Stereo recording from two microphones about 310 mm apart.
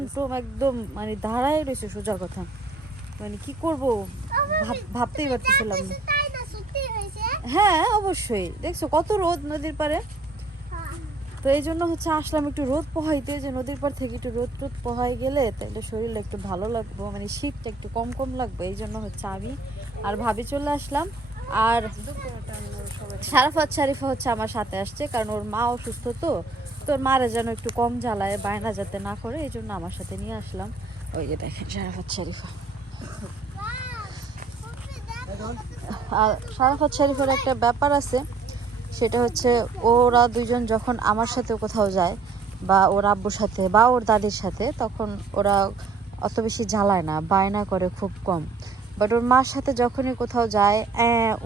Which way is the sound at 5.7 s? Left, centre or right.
Right.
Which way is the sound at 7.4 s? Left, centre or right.
Centre.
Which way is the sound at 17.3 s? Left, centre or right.
Centre.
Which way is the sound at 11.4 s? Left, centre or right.
Centre.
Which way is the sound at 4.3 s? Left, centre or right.
Right.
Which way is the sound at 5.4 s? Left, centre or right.
Right.